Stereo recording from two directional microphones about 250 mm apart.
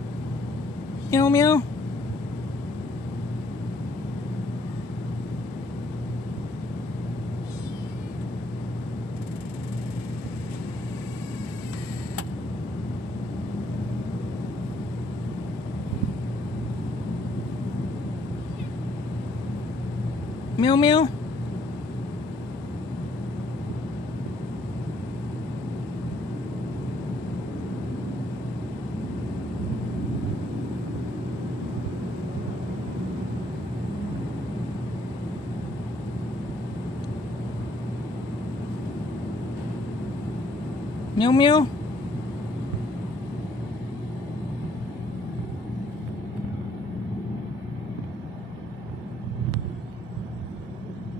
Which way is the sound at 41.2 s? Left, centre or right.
Centre.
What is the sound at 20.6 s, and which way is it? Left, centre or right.
Speech, centre.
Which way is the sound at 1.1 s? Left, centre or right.
Centre.